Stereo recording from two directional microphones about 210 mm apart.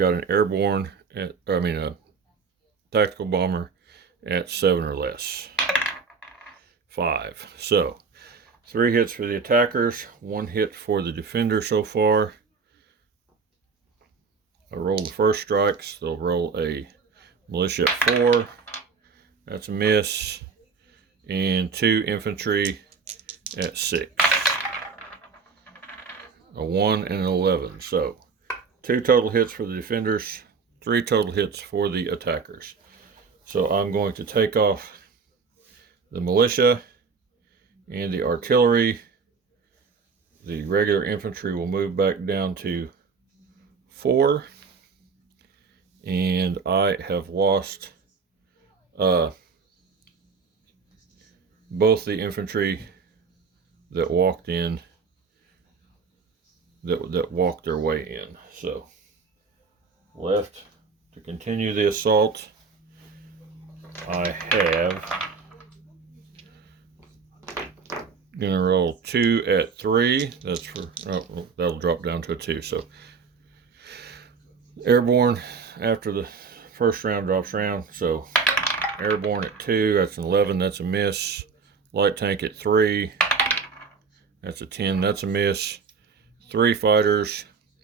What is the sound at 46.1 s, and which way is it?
Speech, 50° right (ahead or behind).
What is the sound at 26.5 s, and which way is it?
Speech, 50° right (ahead or behind).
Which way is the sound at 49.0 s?
45° right (ahead or behind).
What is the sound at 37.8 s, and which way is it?
Speech, 45° right (ahead or behind).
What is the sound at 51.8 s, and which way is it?
Speech, 45° right (ahead or behind).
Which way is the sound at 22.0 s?
50° right (ahead or behind).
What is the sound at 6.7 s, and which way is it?
Speech, 50° right (ahead or behind).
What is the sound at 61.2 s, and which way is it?
Speech, 35° right (ahead or behind).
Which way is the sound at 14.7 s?
50° right (ahead or behind).